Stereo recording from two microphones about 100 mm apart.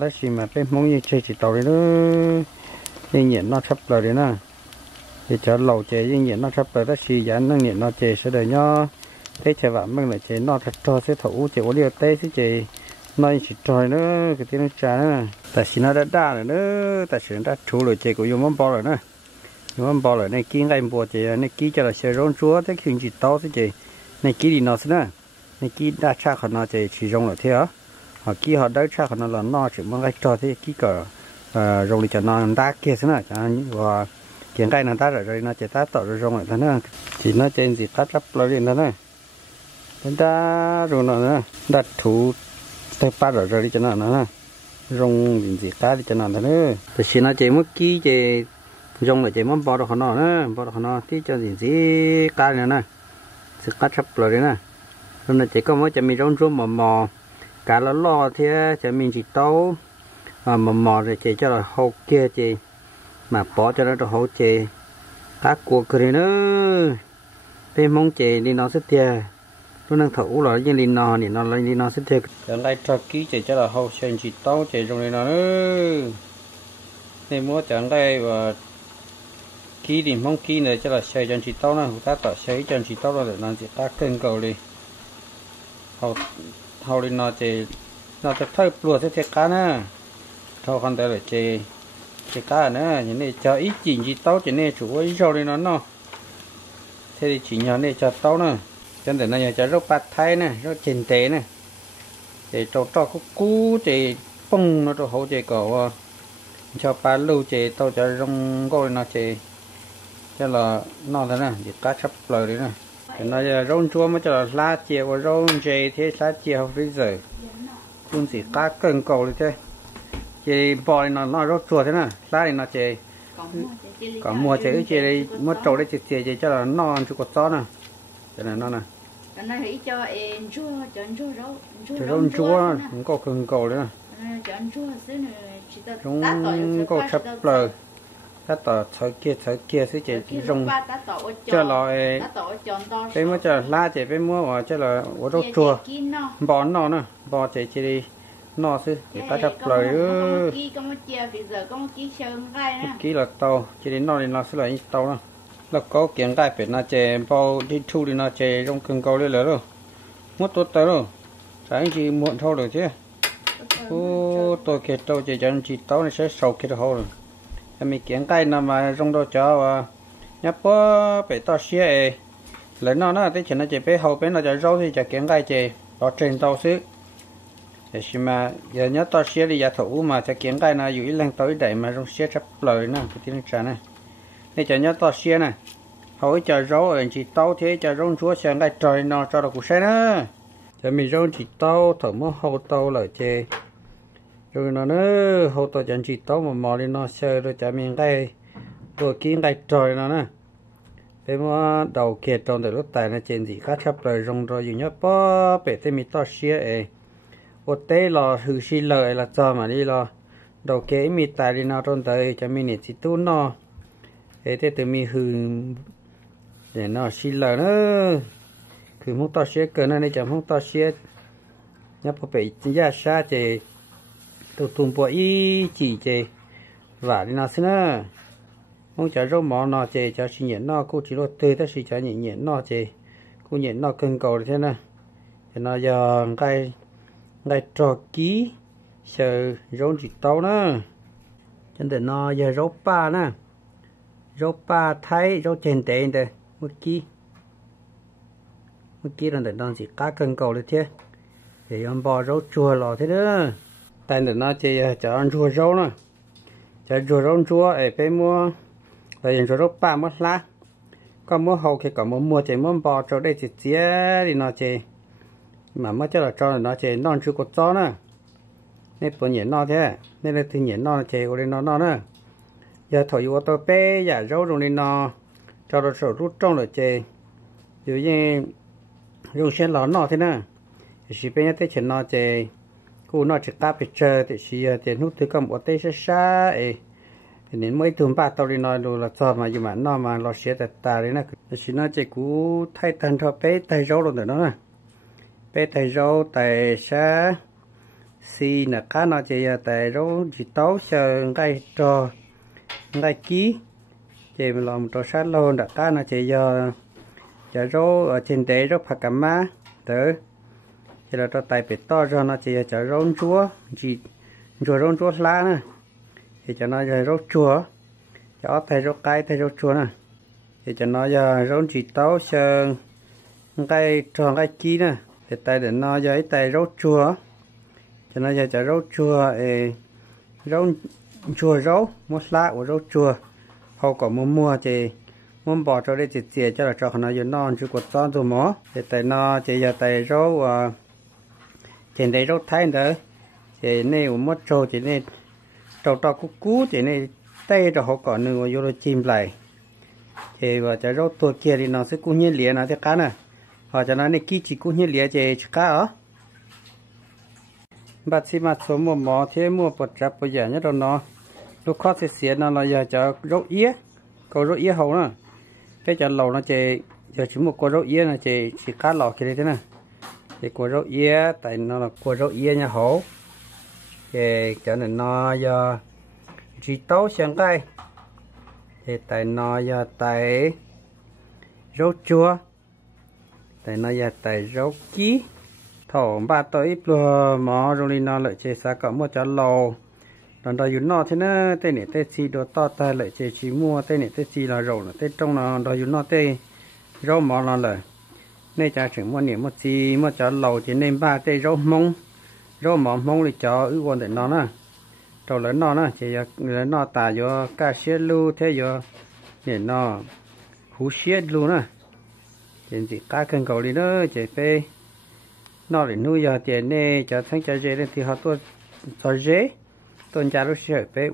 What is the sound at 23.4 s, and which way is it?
Speech, 25° right (ahead or behind).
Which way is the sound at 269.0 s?
25° right (ahead or behind).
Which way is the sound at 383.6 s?
20° right (ahead or behind).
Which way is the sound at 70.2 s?
25° right (ahead or behind).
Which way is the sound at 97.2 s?
20° right (ahead or behind).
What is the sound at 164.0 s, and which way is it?
Speech, 20° right (ahead or behind).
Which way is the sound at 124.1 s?
25° right (ahead or behind).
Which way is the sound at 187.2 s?
20° right (ahead or behind).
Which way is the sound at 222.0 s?
25° right (ahead or behind).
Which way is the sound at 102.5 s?
20° right (ahead or behind).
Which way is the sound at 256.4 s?
25° right (ahead or behind).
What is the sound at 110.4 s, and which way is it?
Speech, 20° right (ahead or behind).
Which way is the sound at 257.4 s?
25° right (ahead or behind).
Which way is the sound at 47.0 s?
25° right (ahead or behind).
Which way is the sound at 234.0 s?
25° right (ahead or behind).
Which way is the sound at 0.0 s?
30° right (ahead or behind).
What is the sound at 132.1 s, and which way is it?
Speech, 25° right (ahead or behind).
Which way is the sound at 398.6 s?
20° right (ahead or behind).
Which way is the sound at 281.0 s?
25° right (ahead or behind).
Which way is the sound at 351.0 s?
20° right (ahead or behind).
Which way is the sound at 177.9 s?
20° right (ahead or behind).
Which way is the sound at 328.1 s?
25° right (ahead or behind).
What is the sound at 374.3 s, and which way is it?
A man's voice, 20° right (ahead or behind).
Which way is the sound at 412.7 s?
20° right (ahead or behind).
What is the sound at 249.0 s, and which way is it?
Speech, 25° right (ahead or behind).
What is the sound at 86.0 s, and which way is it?
A man's voice, 20° right (ahead or behind).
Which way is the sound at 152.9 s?
25° right (ahead or behind).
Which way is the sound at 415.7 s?
25° right (ahead or behind).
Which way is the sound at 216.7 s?
20° right (ahead or behind).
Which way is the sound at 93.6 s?
20° right (ahead or behind).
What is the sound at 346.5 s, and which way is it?
Speech, 20° right (ahead or behind).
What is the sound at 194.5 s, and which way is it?
Speech, 25° right (ahead or behind).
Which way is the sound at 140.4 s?
20° right (ahead or behind).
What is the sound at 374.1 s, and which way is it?
Speech, 20° right (ahead or behind).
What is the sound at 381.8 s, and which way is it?
A man's voice, 20° right (ahead or behind).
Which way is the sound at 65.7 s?
25° right (ahead or behind).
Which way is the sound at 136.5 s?
25° right (ahead or behind).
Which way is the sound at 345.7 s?
25° right (ahead or behind).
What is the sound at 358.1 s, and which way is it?
Speech, 25° right (ahead or behind).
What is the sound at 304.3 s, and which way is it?
Speech, 25° right (ahead or behind).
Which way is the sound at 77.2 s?
20° right (ahead or behind).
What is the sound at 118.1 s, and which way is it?
Speech, 20° right (ahead or behind).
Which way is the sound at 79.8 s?
20° right (ahead or behind).